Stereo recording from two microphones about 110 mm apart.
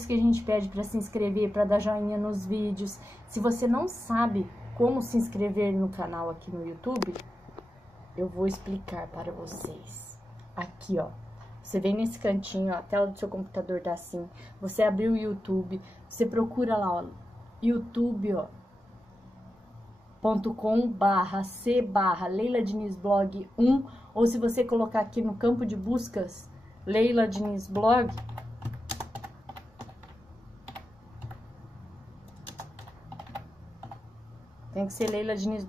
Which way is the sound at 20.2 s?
10° right (ahead or behind).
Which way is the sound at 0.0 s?
25° right (ahead or behind).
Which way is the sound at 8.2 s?
10° right (ahead or behind).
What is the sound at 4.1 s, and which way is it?
Speech, 10° right (ahead or behind).